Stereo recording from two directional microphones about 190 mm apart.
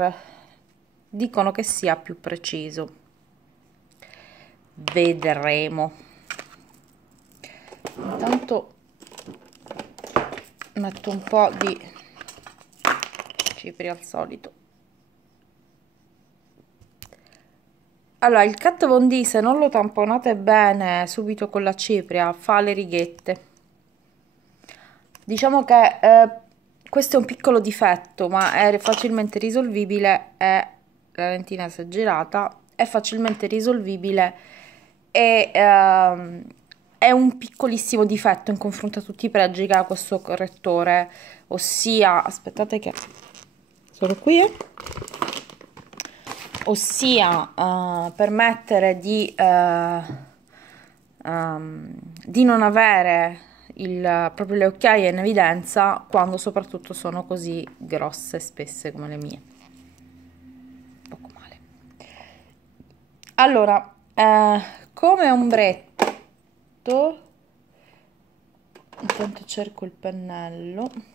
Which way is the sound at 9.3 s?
10° left (ahead or behind).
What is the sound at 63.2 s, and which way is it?
A woman's voice, 45° right (ahead or behind).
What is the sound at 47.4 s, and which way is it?
Speech, 25° left (ahead or behind).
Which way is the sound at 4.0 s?
10° left (ahead or behind).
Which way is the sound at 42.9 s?
45° right (ahead or behind).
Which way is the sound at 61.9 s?
45° right (ahead or behind).